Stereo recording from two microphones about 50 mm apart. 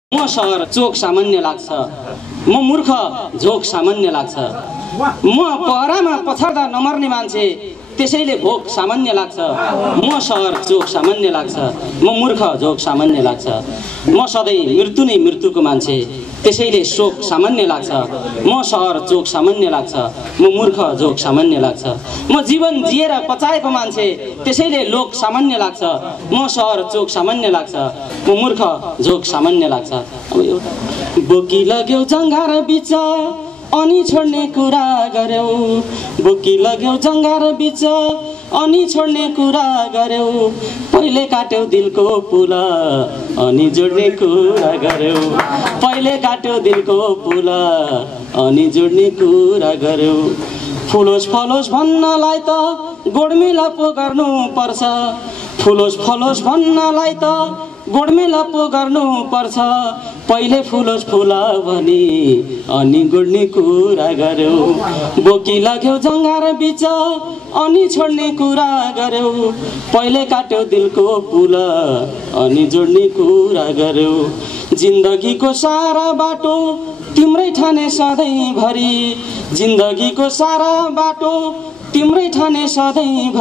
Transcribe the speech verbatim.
म सहर चोक सामान्य लाग्छ, म मूर्ख झोक सामान्य लाग्छ, म पहरामा पछाड्दा नमर्ने मान्छे त्यसैले भोक सामान्य लाग्छ, म सहर चोक सामान्य लाग्छ, म मूर्ख झोक सामान्य लाग्छ, म सधैँ मृत्यु नै मृत्युको मान्छे त्यसैले शोक सामान्य लाग्छ, म सहर चोक सामान्य लाग्छ, म मूर्ख झोक सामान्य लाग्छ, म जीवन जिएर पचाएको मान्छे त्यसैले लोक सामान्य लाग्छ, म सहर चोक सामान्य लाग्छ, म मूर्ख झोक सामान्य लाग्छ। अब एउटा बोकी लग्यौ जङ्घार बिच अनि छोड्ने कुरा गर्यौ, बोकी लग्यौ जङ्घार बिच अनि छोड्ने कुरा गर्यौ, पहिले काट्यौ दिलको पुल अनि जोड्ने कुरा गर्यौ, पहिले काट्यौ दिलको पुल अनि जोड्ने कुरा गर्यौ। फुलोस् फलोस् भन्नलाई त गोडमेला पो गर्नु पर्छ, फुलोस् फलोस् भन्नलाई त गोडमेला पो गर्नु पर्छ, पहिले फुलोस् फुल भनी अनि गोड्ने कुरा गर्यौ, बोकी लग्यौ जङ्घार बिच अनि छोड्ने कुरा गर्यौ, पहिले काट्यौ दिलको पुल अनि जोड्ने कुरा गर्यौ। जिन्दगीको सारा बाटो तिम्रै ठाने सधैँभरि, जिन्दगीको सारा बाटो तिम्रै ठाने सधैँभरि।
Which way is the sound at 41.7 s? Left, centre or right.
Left.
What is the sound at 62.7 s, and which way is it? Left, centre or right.
Speech, left.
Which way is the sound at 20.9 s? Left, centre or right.
Left.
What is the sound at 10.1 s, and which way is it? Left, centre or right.
A man's voice, centre.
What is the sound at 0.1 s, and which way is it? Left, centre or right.
A man's voice, centre.